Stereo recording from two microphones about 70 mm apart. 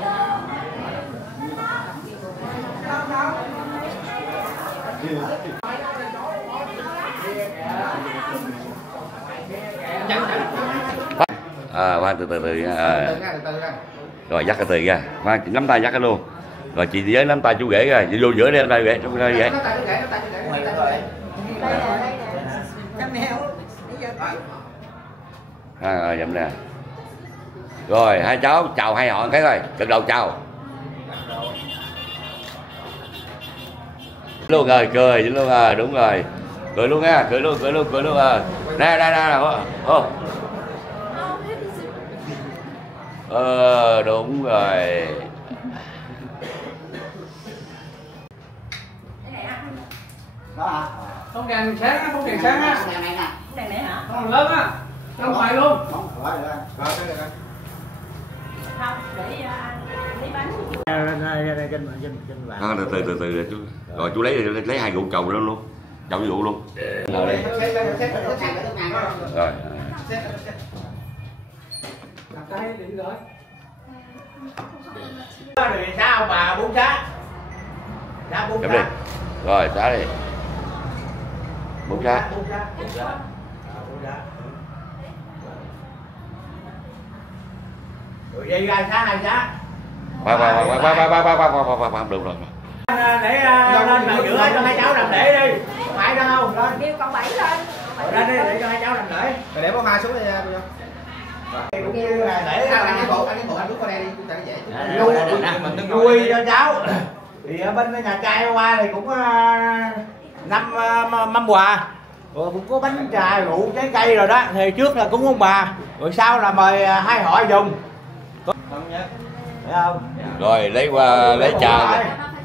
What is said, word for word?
À, khoan từ từ từ à. Rồi dắt cái từ ra, khoan nắm tay dắt cái luôn. Rồi chị với nắm tay chú rể ra, chị vô giữa đây tay rể, trong đây rể. À, rồi dậm nè. Rồi hai cháu chào hai họ cái rồi, gật đầu chào. Luôn rồi, cười luôn à, đúng rồi. Cười luôn nha, cười luôn, cười luôn, cười luôn à. Nè, nè, nè, ô. Ờ, đúng rồi. Không đèn sáng á, không đèn sáng á. Đèn này nè. Đèn này hả? Không lớn á. Không ngoài luôn. Không, rồi rồi. Rồi cái này. Không, để lấy bánh. Trên trên trên bàn. Không, từ từ từ từ chú. Rồi chú lấy lấy hai rượu chầu luôn luôn. Chầu rượu luôn. Nào đây. Rồi. Cái đi rồi. Rồi sao bà bốn xá. Xá bốn xá. Rồi xá đi. Bốn xá. Bốn xá. Bốn xá. Bốn xá. Rồi dây ra xá hai xá. Qua qua qua qua qua qua qua qua qua qua qua được rồi. Để lên vào giữa cho hai cháu làm lễ đi. Không phải đâu không? Lên kêu con bảy lên. Lên đi để cho hai cháu làm lễ. Rồi để bó hoa xuống đi nha. Cũng như là để ăn cái bộ ăn cái bộ anh bước qua đây đi chúng ta dễ mình vui cho cháu thì ở bên nhà trai qua thì cũng năm mâm quà rồi cũng có bánh trà rượu trái cây rồi đó thì trước là cũng ông bà rồi sau là mời hai họ dùng thấy không rồi lấy qua lấy trà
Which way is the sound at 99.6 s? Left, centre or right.
Left.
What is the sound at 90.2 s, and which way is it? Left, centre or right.
A man's voice, centre.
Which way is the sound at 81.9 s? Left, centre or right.
Centre.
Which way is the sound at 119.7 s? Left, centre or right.
Centre.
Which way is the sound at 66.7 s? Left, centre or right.
Centre.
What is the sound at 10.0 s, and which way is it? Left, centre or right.
Chatter, right.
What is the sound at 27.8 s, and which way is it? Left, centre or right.
A man's voice, centre.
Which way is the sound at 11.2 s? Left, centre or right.
Centre.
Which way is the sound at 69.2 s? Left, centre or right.
Left.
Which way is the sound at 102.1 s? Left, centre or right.
Centre.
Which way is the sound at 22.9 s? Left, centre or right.
Right.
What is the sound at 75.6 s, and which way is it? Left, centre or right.
A man's voice, left.